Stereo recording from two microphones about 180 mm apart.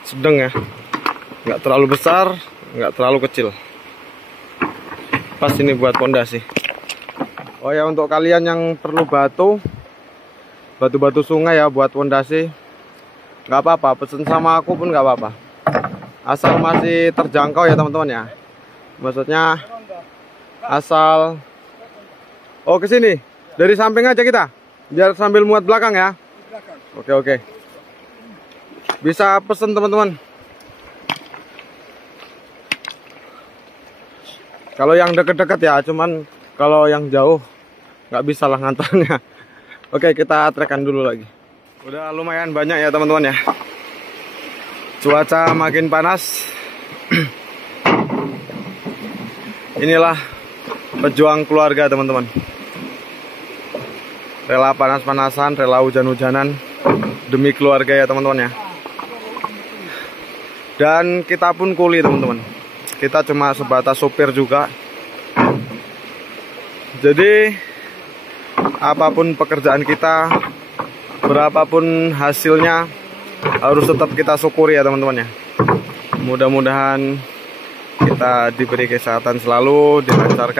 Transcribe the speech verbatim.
sedang ya, nggak terlalu besar, nggak terlalu kecil, pas ini buat pondasi. Oh ya, untuk kalian yang perlu batu batu-batu sungai ya buat pondasi, nggak apa-apa, pesen sama aku pun nggak apa-apa, asal masih terjangkau ya teman-teman ya. Maksudnya asal oh kesini dari samping aja kita, biar sambil muat belakang ya. Oke oke, bisa pesen teman-teman. Kalau yang deket-deket ya, cuman kalau yang jauh nggak bisa lah ngantarnya. Oke, kita trekan dulu lagi. Udah lumayan banyak ya teman-teman ya. Cuaca makin panas. Inilah pejuang keluarga teman-teman. Rela panas-panasan, rela hujan-hujanan demi keluarga ya teman-teman ya. Dan kita pun kuli teman-teman. Kita cuma sebatas sopir juga. Jadi apapun pekerjaan kita, berapapun hasilnya, harus tetap kita syukuri ya teman-teman ya. Mudah-mudahan kita diberi kesehatan selalu, dilancarkan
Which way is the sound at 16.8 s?
Centre (ahead or behind).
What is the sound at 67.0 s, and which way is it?
Speech, centre (ahead or behind).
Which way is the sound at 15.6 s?
5° right (ahead or behind).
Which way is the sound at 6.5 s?
45° left (ahead or behind).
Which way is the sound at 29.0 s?
Centre (ahead or behind).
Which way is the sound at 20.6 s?
5° left (ahead or behind).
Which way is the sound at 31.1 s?
45° left (ahead or behind).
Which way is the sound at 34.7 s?
Centre (ahead or behind).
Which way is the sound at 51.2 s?
5° left (ahead or behind).